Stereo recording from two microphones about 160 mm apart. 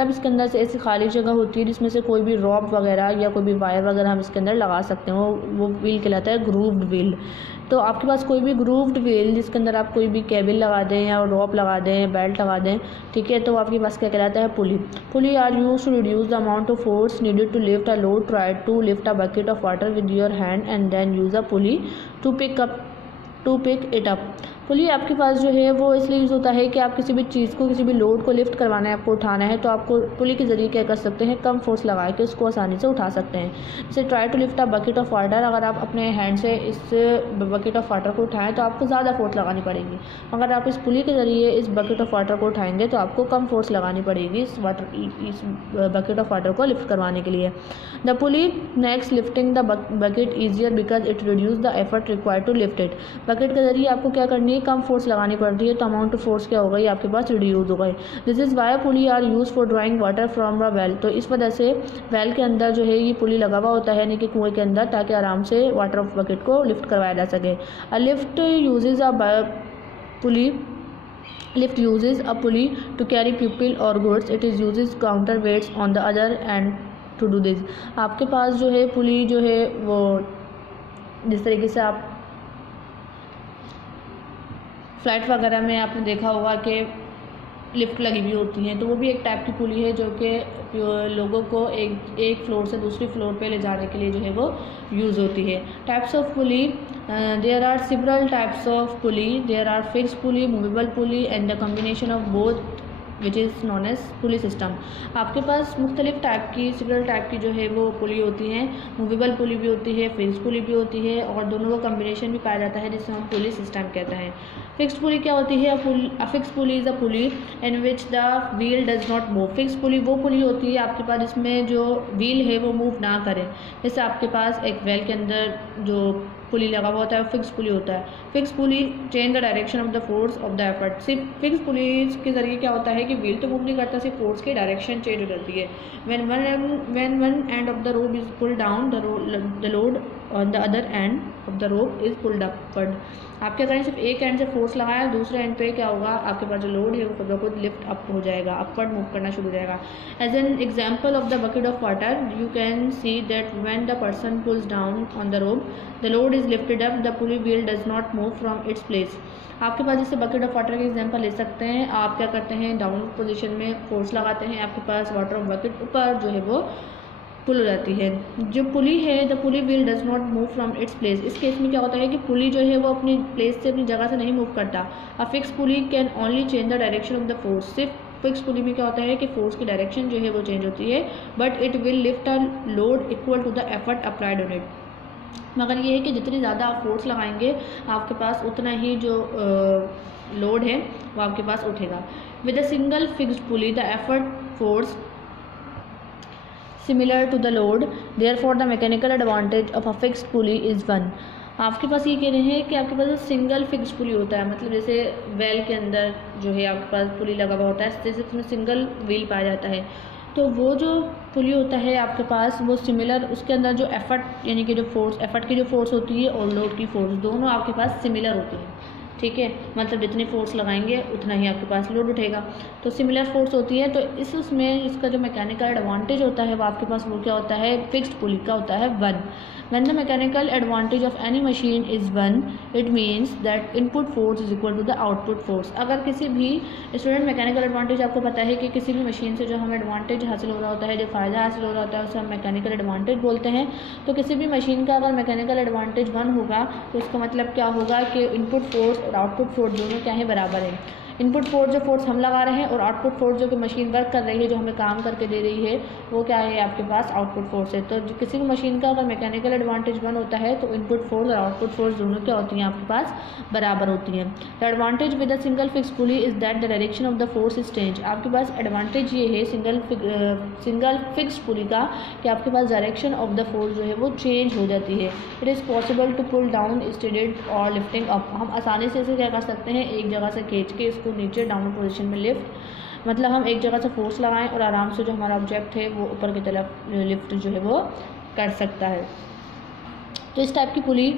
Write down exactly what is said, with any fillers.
अब इसके अंदर से ऐसी खाली जगह होती है जिसमें से कोई भी रॉप वगैरह या कोई भी वायर वगैरह हम इसके अंदर लगा सकते हैं, वो वो व्हील कहलाता है ग्रूव्ड व्हील। तो आपके पास कोई भी ग्रूव्ड व्हील जिसके अंदर आप कोई भी केबल लगा दें या रॉप लगा दें, बेल्ट लगा दें, ठीक है, तो आपके पास क्या कहलाता है पुली। पुली are used to reduce the amount of force needed to lift a load. Try to lift a bucket of water with your hand and then use a pulley to pick up to pick it up. पुली आपके पास जो है वो इसलिए use होता है कि आप किसी भी चीज़ को, किसी भी लोड को लिफ्ट करवाना है, आपको उठाना है, तो आपको पुली के ज़रिए क्या कर सकते हैं, कम फोर्स लगा के उसको आसानी से उठा सकते हैं। जैसे try to lift a bucket of water, अगर आप अपने हैंड से इस बकेट ऑफ वाटर को उठाएं तो आपको ज़्यादा फोर्स लगानी पड़ेगी। अगर आप इस पुली के ज़रिए इस बकेट ऑफ वाटर को उठाएंगे तो आपको कम फोर्स लगानी पड़ेगी इस वाटर इस बकेट ऑफ वाटर को लिफ्ट करवाने के लिए। The pulley next lifting the bucket easier because it reduce the effort required to lift it. Bucket के ज़रिए आपको क्या करनी है, कम फोर्स लगानी पड़ती है, तो अमाउंट ऑफ फोर्स क्या हो गई आपके पास, रिड्यूस हो गई। This is why pulley are use for drawing water from the well. तो इस वजह से वेल के अंदर जो है ये पुली लगा हुआ होता है, यानी कि कुएं के अंदर, ताकि आराम से वाटर ऑफ बकेट को लिफ्ट करवाया जा सके। A lift usage a pulley Lift uses a pulley to carry people or goods. It is uses counterweights on the other end to do this. आपके पास जो है पुली जो है वो जिस तरीके से आप फ्लाइट वगैरह में आपने देखा होगा कि लिफ्ट लगी हुई होती हैं, तो वो भी एक टाइप की पुली है जो कि लोगों को एक एक फ्लोर से दूसरी फ्लोर पे ले जाने के लिए जो है वो यूज़ होती है। Types of pulley, there are several types of pulley. There are fixed pulley, movable pulley and the combination of both which is known as pulley system. आपके पास मुख्तलिफ टाइप की सिवरल टाइप की जो है वो पुली होती हैं, मूवेबल पुली भी होती है, फिक्स्ड पुली भी होती है, और दोनों का कम्बिनेशन भी पाया जाता है जिसे हम पुली सिस्टम कहते हैं। फिक्स्ड पुली क्या होती है, a fixed pulley is a pulley in which the wheel does not move. Fixed pulley वो पुली होती है आपके पास जिसमें जो व्हील है वो मूव ना करे। जैसे आपके पास एक व्हील के अंदर जो पुली लगा हुआ होता है फिक्स पुली होता है। Fix pulley change the direction of the force of the effort. सिर्फ फिक्स पुली के ज़रिए क्या होता है कि व्हील तो मूव नहीं करता, सिर्फ फोर्स की डायरेक्शन चेंज करती है। When one when one end of the rope is pulled down the load on the other end of the rope is pulled upward. आप क्या करें, सिर्फ एक एंड से फोर्स लगाया, दूसरे एंड पे क्या होगा, आपके पास जो लोड है वो खुद ब खुद लिफ्ट अप हो जाएगा, अपवर्ड मूव करना शुरू हो जाएगा। As an example of the bucket of water you can see that when the person pools down on the rope the load is lifted up, the pulley wheel does not move from its place. आपके पास जैसे bucket of water का example ले सकते हैं। आप क्या करते हैं, डाउन पोजीशन में फोर्स लगाते हैं, आपके पास वाटर ऑफ बकेट ऊपर जो है वो पुल हो जाती है। जो पुली है the pulley wheel does not move from its place. इस केस में क्या होता है कि पुली जो है वो अपनी प्लेस से, अपनी जगह से नहीं मूव करता। A fix pulley can only change the direction of the force. सिर्फ फिक्स पुली में क्या होता है कि फोर्स की डायरेक्शन जो है वो चेंज होती है, but it will lift a load equal to the effort applied on it. मगर ये है कि जितनी ज़्यादा आप फोर्स लगाएंगे आपके पास उतना ही जो लोड है वो आपके पास उठेगा। With a single fixed pulley the effort force similar to the load, therefore the mechanical advantage of a fixed pulley is one. आपके पास ये कह रहे हैं कि आपके पास सिंगल फिक्स पुली होता है, मतलब जैसे वेल के अंदर जो है आपके पास पुली लगा हुआ होता है, जैसे उसमें सिंगल व्हील पाया जाता है, तो वो जो पुली होता है आपके पास वो सिमिलर, उसके अंदर जो एफर्ट यानी कि जो फोर्स, एफर्ट की जो फोर्स होती है और लोड की फोर्स दोनों आपके पास सिमिलर होती है। ठीक है, मतलब जितनी फोर्स लगाएंगे उतना ही आपके पास लोड उठेगा, तो सिमिलर फोर्स होती है। तो इस उसमें इसका जो मैकेनिकल एडवांटेज होता है वो आपके पास वो क्या होता है, फिक्स्ड पुली का होता है one. When the mechanical advantage of any machine is one, it means that input force is equal to the output force. अगर किसी भी स्टूडेंट मैकेनिकल एडवांटेज आपको पता है कि किसी भी मशीन से जो हमें एडवांटेज हासिल हो रहा होता है, जो फ़ायदा हासिल हो रहा होता है उसे हम मैकेनिकल एडवांटेज बोलते हैं। तो किसी भी मशीन का अगर मैकेनिकल एडवांटेज वन होगा तो उसका मतलब क्या होगा कि इनपुट फोर्स और आउटपुट फोर्स दोनों क्या है, बराबर है। इनपुट फोर्स जो फोर्स हम लगा रहे हैं और आउटपुट फोर्स जो कि मशीन वर्क कर रही है, जो हमें काम करके दे रही है, वो क्या है आपके पास आउटपुट फोर्स है। तो किसी भी मशीन का अगर मैकेनिकल एडवांटेज वन होता है तो इनपुट फोर्स और आउटपुट फोर्स दोनों क्या होती हैं आपके पास, बराबर होती हैं। The advantage with a single fix pulley is that the direction of the force is change. आपके पास एडवांटेज ये है सिंगल सिंगल फिक्स पुली का कि आपके पास डायरेक्शन ऑफ द फोर्स जो है वो चेंज हो जाती है। It is possible to pull down स्टेडेड और लिफ्टिंग अप। हम आसानी से इसे क्या कर सकते हैं, एक जगह से खींच के इसको नीचे डाउन पोजीशन में लिफ्ट, मतलब हम एक जगह से फोर्स लगाएं और आराम से जो हमारा ऑब्जेक्ट है वो ऊपर की तरफ लिफ्ट जो है वो कर सकता है। तो इस टाइप की पुली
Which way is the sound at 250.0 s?
35° left (ahead or behind).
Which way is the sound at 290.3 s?
30° left (ahead or behind).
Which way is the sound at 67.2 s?
25° left (ahead or behind).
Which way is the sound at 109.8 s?
40° left (ahead or behind).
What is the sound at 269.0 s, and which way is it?
A woman's voice, 30° left (ahead or behind).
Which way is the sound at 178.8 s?
45° left (ahead or behind).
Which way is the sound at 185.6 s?
45° left (ahead or behind).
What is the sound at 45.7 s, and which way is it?
A woman's voice, 25° left (ahead or behind).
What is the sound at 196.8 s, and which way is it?
A woman's voice, 35° left (ahead or behind).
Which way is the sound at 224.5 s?
40° left (ahead or behind).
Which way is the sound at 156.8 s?
45° left (ahead or behind).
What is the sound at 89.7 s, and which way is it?
A woman's voice, 35° left (ahead or behind).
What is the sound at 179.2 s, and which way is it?
A woman's voice, 45° left (ahead or behind).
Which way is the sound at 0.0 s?
25° left (ahead or behind).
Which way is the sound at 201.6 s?
40° left (ahead or behind).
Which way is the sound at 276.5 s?
30° left (ahead or behind).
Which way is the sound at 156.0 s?
45° left (ahead or behind).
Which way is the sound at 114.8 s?
40° left (ahead or behind).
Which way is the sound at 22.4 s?
25° left (ahead or behind).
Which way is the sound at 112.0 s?
40° left (ahead or behind).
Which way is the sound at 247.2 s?
40° left (ahead or behind).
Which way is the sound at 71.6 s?
20° left (ahead or behind).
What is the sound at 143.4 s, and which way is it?
A woman's voice, 40° left (ahead or behind).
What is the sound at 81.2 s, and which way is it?
A woman's voice, 20° left (ahead or behind).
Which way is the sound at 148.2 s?
45° left (ahead or behind).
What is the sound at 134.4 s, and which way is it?
A woman's voice, 45° left (ahead or behind).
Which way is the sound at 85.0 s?
30° left (ahead or behind).